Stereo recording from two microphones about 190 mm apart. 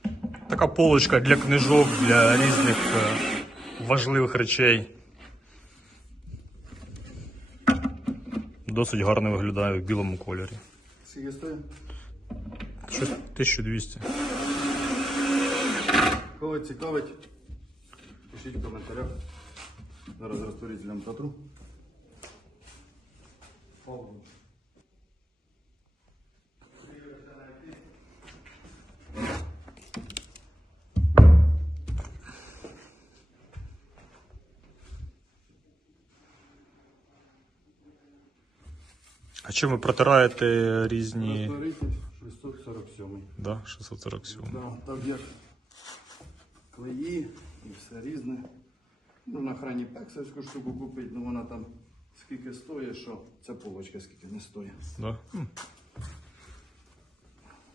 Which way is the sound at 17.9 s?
Centre (ahead or behind).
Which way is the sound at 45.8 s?
20° left (ahead or behind).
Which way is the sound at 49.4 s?
Centre (ahead or behind).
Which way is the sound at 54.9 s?
Centre (ahead or behind).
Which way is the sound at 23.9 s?
45° left (ahead or behind).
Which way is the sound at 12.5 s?
5° left (ahead or behind).